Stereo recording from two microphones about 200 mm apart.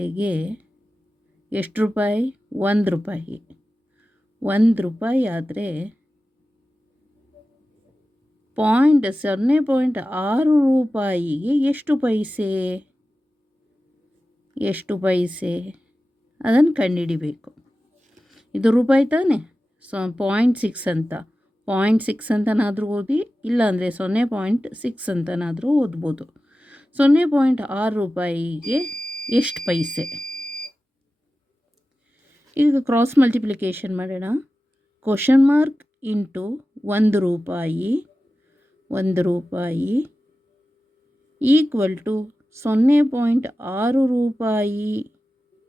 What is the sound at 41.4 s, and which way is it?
Speech, 10° right (ahead or behind).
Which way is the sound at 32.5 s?
10° right (ahead or behind).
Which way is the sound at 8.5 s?
10° right (ahead or behind).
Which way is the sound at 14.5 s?
10° right (ahead or behind).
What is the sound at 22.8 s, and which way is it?
Speech, 5° right (ahead or behind).